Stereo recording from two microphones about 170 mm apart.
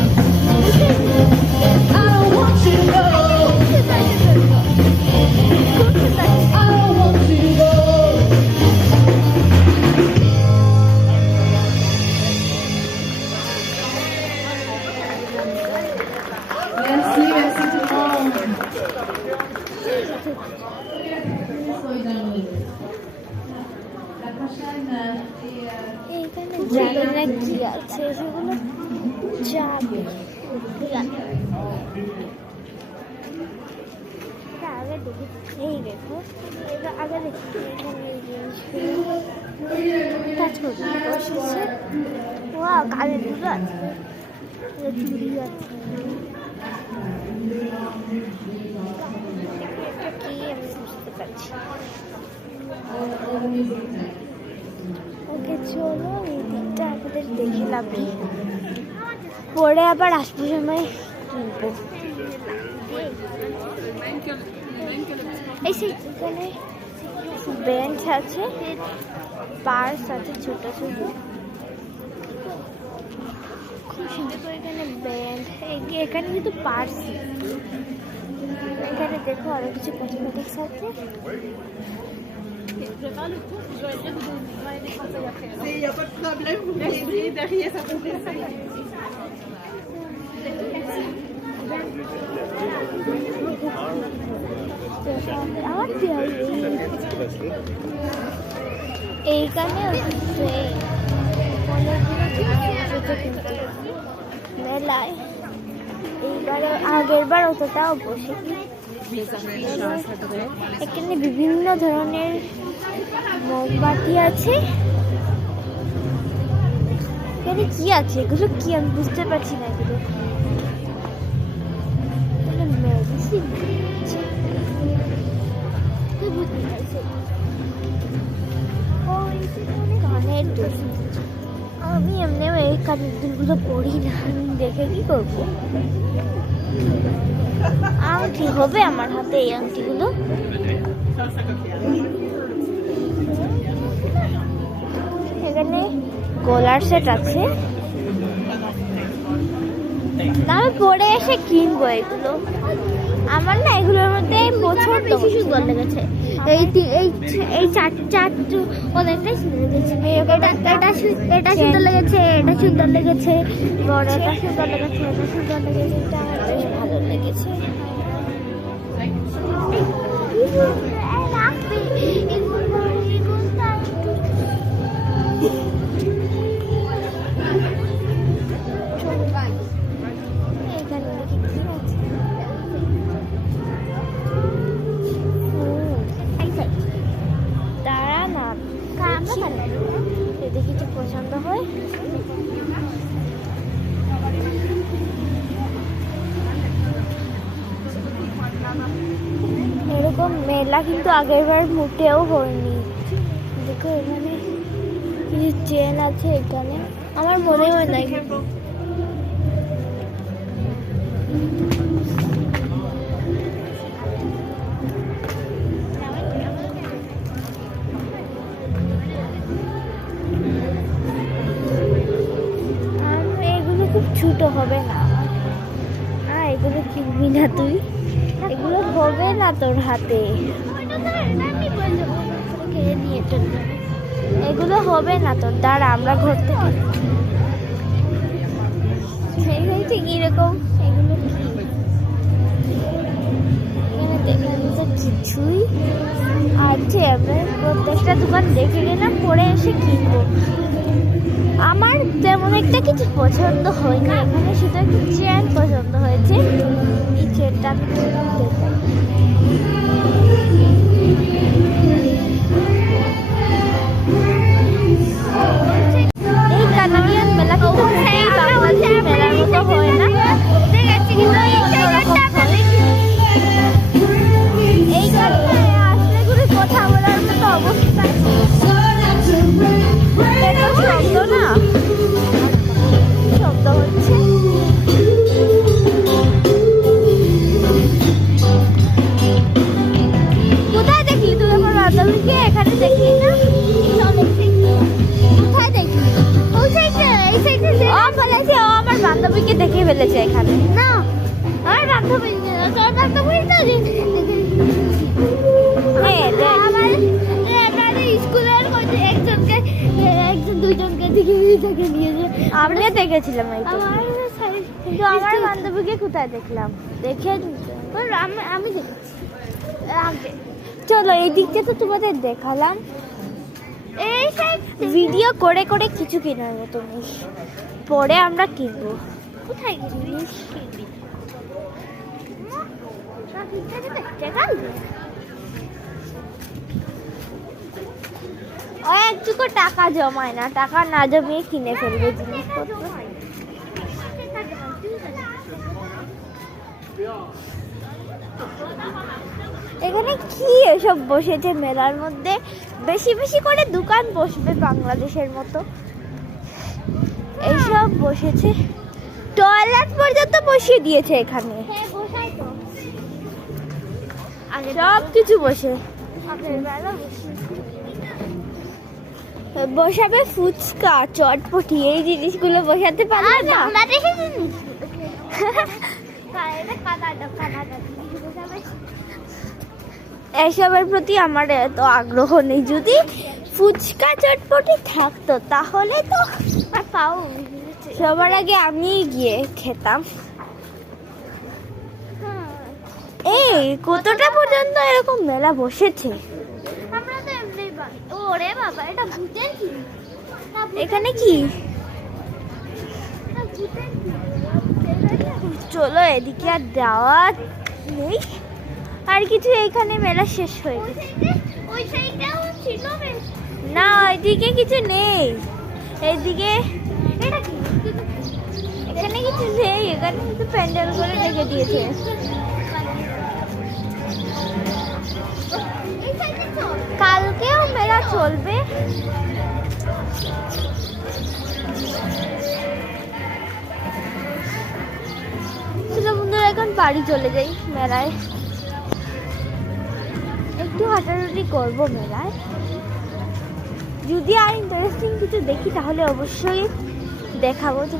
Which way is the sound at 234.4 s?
5° right (ahead or behind).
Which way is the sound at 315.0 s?
5° right (ahead or behind).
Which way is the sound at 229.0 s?
20° left (ahead or behind).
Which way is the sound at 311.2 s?
25° left (ahead or behind).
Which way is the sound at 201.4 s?
35° left (ahead or behind).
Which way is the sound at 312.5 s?
10° left (ahead or behind).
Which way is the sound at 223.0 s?
50° left (ahead or behind).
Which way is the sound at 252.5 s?
10° left (ahead or behind).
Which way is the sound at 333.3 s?
15° right (ahead or behind).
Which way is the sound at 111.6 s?
15° left (ahead or behind).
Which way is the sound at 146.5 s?
Centre (ahead or behind).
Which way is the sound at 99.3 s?
5° left (ahead or behind).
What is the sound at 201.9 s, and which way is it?
Speech, 10° left (ahead or behind).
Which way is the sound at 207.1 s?
35° left (ahead or behind).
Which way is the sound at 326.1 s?
30° left (ahead or behind).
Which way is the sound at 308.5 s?
35° left (ahead or behind).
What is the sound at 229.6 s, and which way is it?
Speech, 45° left (ahead or behind).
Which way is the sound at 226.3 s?
50° left (ahead or behind).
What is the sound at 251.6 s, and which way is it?
Speech, 20° left (ahead or behind).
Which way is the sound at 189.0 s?
20° right (ahead or behind).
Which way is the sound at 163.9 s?
15° left (ahead or behind).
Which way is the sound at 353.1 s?
5° left (ahead or behind).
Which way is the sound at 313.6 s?
30° left (ahead or behind).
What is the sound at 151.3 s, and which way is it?
A woman's voice, 5° left (ahead or behind).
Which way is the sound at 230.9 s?
5° left (ahead or behind).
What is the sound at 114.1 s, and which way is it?
A child's voice, 40° left (ahead or behind).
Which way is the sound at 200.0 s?
25° left (ahead or behind).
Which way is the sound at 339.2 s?
Centre (ahead or behind).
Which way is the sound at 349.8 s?
20° left (ahead or behind).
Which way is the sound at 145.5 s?
15° right (ahead or behind).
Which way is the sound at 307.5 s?
40° left (ahead or behind).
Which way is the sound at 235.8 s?
5° left (ahead or behind).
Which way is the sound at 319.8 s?
20° left (ahead or behind).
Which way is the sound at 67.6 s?
10° left (ahead or behind).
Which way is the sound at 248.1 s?
Centre (ahead or behind).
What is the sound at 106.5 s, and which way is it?
Speech, 20° left (ahead or behind).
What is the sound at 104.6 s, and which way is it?
Speech, 20° left (ahead or behind).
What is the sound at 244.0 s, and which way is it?
Music, 30° left (ahead or behind).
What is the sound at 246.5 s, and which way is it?
Speech, 30° left (ahead or behind).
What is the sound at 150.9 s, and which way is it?
Speech, 20° left (ahead or behind).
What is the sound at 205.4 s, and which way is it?
Music, 35° left (ahead or behind).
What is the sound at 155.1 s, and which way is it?
A woman's voice, 15° left (ahead or behind).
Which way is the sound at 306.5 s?
20° left (ahead or behind).